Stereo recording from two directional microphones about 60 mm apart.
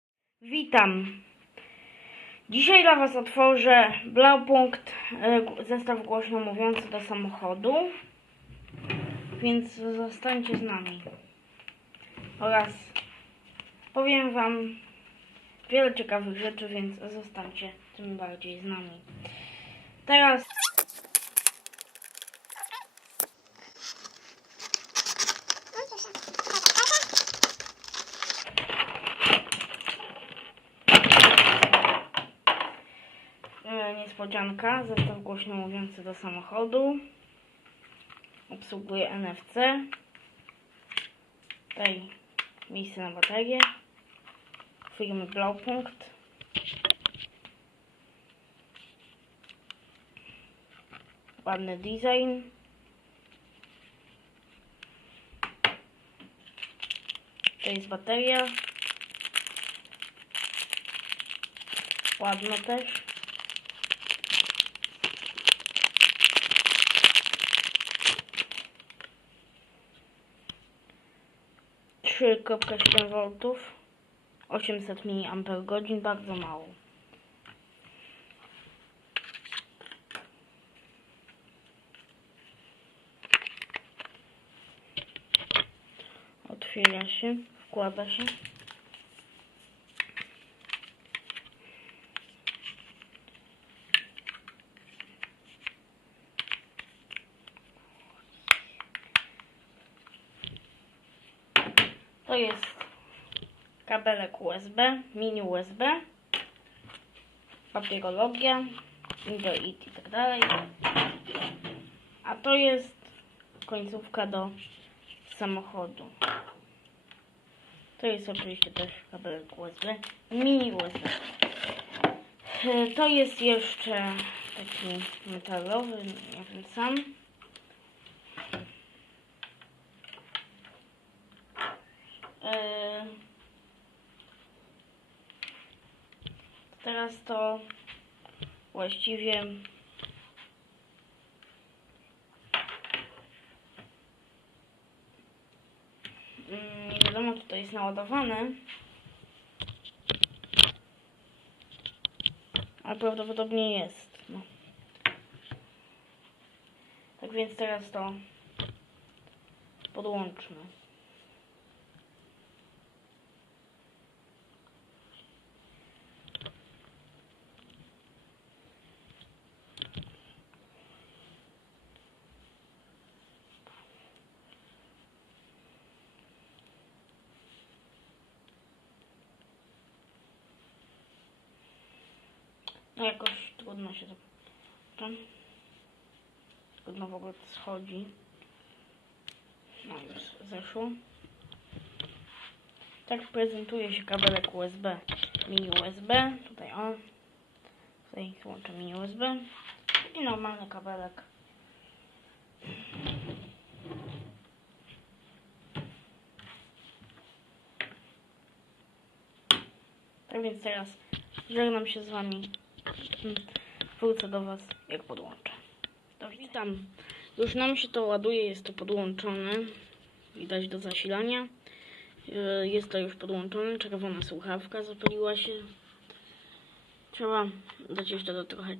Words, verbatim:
Witam. Dzisiaj dla Was otworzę Blaupunkt, zestaw głośno mówiący do samochodu, więc zostańcie z nami. Oraz powiem Wam wiele ciekawych rzeczy, więc zostańcie tym bardziej z nami. Teraz niespodzianka, zestaw głośno mówiący do samochodu. Obsługuje N F C. Tutaj miejsce na baterię. Firmy Blaupunkt. Ładny design. To jest bateria. Ładna też. trzy przecinek siedem woltów, osiemset miliampergodzin, bardzo mało. Otwiera się, wkłada się. To jest kabelek U S B, mini U S B, papierologia, Android i tak dalej. A to jest końcówka do samochodu. To jest oczywiście też kabelek U S B, mini U S B. To jest jeszcze taki metalowy, nie wiem sam. Teraz to właściwie nie wiadomo, co to jest naładowane, ale prawdopodobnie jest. No. Tak więc teraz to podłączmy. No jakoś trudno się to... Trudno w ogóle to schodzi. No już zeszło. Tak prezentuje się kabelek U S B. Mini U S B. Tutaj o. Tutaj włączę mini U S B. I normalny kabelek. Tak więc teraz żegnam się z Wami. Wrócę do Was, jak podłączę. To witam. Już nam się to ładuje, jest to podłączone. Widać do zasilania. Jest to już podłączone. Czerwona słuchawka zapaliła się. Trzeba dać jeszcze do trochę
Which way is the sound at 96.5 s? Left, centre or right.
Centre.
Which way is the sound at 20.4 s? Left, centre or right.
Centre.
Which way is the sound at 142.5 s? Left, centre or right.
Centre.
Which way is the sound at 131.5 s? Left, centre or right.
Left.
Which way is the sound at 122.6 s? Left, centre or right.
Left.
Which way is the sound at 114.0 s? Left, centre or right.
Left.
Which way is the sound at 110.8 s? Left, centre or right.
Left.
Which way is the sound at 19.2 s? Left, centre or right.
Left.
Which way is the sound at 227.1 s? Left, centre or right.
Right.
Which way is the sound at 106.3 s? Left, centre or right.
Left.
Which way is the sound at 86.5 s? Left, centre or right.
Left.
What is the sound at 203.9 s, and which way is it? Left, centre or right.
Drawer open or close, left.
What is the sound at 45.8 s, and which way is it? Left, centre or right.
Speech, left.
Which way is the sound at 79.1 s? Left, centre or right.
Centre.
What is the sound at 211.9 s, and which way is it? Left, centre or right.
A woman's voice, left.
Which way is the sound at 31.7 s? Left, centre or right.
Left.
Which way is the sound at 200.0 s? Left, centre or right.
Left.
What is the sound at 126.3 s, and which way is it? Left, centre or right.
Speech, left.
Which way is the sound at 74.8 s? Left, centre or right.
Left.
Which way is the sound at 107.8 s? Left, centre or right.
Centre.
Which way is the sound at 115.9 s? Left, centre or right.
Left.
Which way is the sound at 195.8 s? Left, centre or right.
Left.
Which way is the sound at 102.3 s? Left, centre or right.
Left.